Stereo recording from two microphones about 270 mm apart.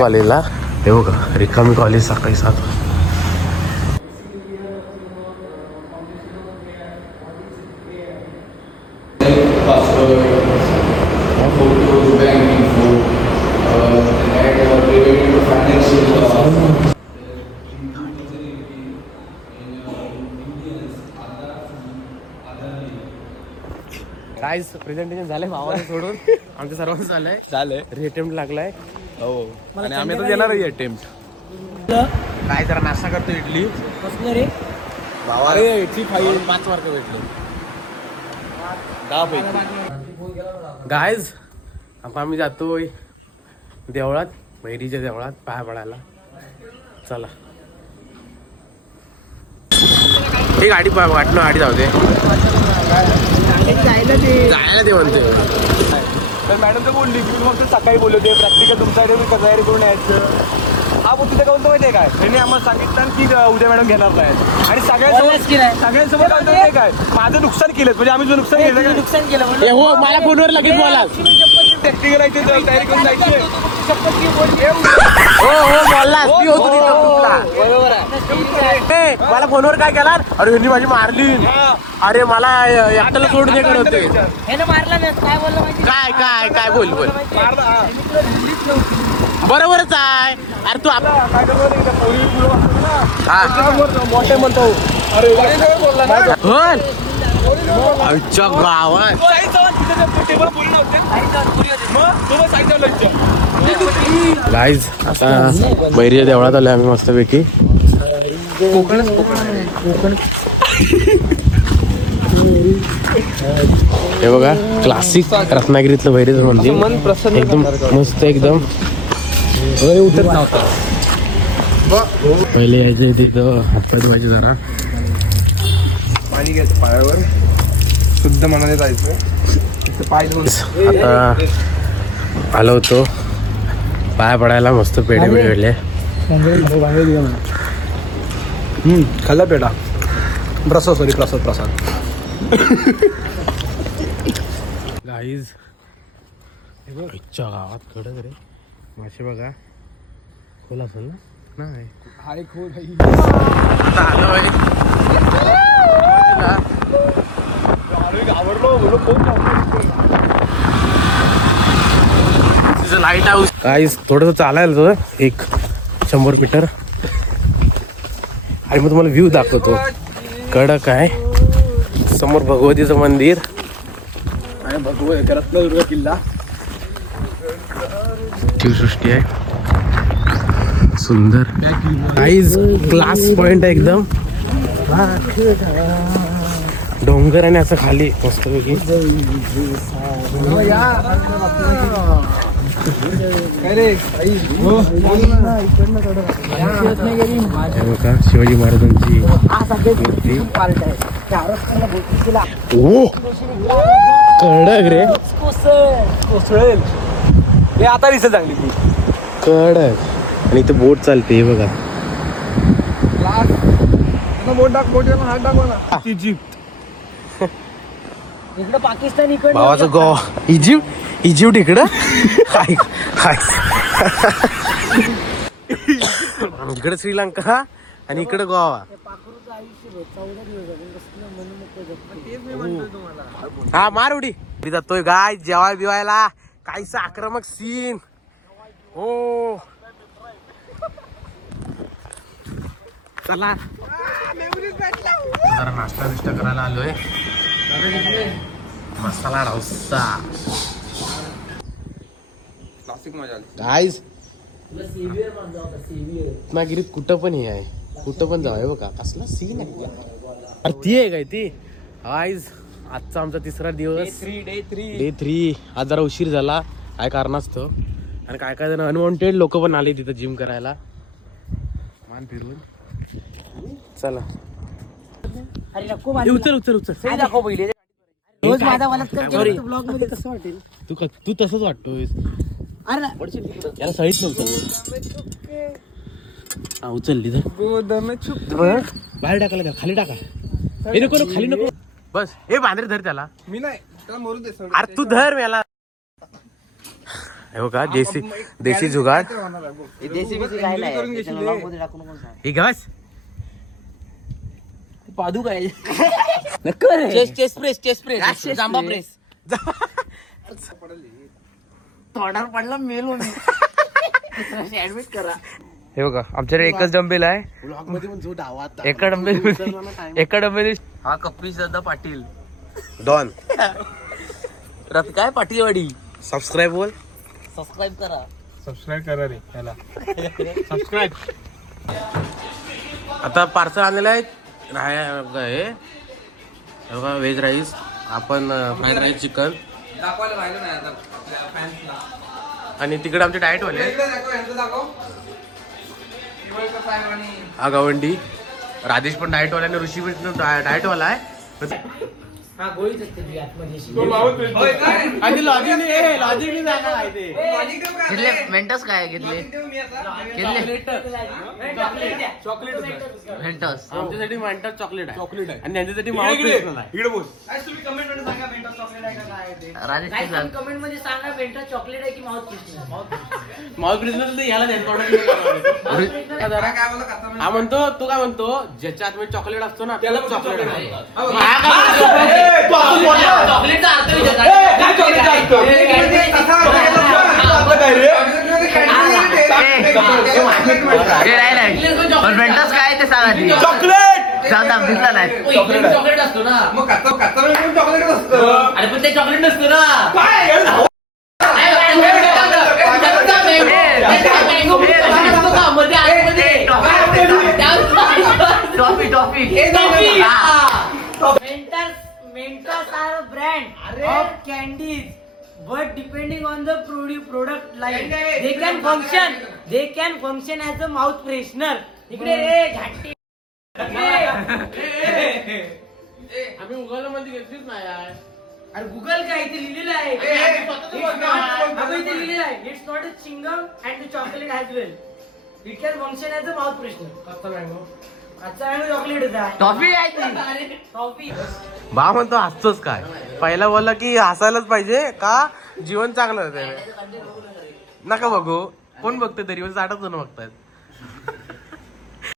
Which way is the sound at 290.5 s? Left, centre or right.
Centre.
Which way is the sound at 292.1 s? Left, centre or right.
Centre.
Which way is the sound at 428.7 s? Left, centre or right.
Centre.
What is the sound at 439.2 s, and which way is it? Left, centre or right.
A man's voice, centre.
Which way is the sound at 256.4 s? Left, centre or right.
Centre.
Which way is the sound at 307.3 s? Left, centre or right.
Left.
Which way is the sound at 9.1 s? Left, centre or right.
Centre.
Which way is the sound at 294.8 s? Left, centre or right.
Centre.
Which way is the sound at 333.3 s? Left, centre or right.
Centre.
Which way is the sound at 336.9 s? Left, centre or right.
Centre.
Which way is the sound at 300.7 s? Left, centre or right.
Centre.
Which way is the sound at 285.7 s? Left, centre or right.
Centre.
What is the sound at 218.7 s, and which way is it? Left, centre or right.
Speech, left.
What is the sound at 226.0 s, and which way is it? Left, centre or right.
Speech, left.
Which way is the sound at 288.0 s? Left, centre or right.
Centre.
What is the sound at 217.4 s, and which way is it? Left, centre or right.
Speech, centre.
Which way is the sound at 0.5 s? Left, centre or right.
Centre.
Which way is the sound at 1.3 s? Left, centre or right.
Centre.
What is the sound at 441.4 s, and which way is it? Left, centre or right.
A man's voice, centre.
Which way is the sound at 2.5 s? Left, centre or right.
Centre.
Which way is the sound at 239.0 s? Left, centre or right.
Centre.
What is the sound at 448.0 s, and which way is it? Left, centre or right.
A man's voice, centre.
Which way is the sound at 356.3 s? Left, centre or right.
Centre.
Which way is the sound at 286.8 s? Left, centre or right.
Centre.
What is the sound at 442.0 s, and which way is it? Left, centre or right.
A man's voice, centre.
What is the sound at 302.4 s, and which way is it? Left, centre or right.
A man's voice, centre.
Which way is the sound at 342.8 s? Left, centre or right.
Centre.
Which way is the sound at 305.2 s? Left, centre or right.
Centre.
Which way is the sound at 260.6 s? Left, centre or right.
Centre.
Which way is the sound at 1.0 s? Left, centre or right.
Centre.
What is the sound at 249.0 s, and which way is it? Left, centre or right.
Speech, centre.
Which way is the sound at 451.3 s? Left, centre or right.
Centre.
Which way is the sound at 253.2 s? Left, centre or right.
Centre.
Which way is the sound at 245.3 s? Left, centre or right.
Centre.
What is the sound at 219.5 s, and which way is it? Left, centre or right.
Speech, centre.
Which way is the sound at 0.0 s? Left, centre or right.
Centre.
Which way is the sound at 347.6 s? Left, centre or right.
Centre.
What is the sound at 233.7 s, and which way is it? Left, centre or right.
Speech, centre.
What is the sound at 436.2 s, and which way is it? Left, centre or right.
A man's voice, centre.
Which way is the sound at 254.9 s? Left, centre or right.
Centre.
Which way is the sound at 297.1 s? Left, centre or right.
Centre.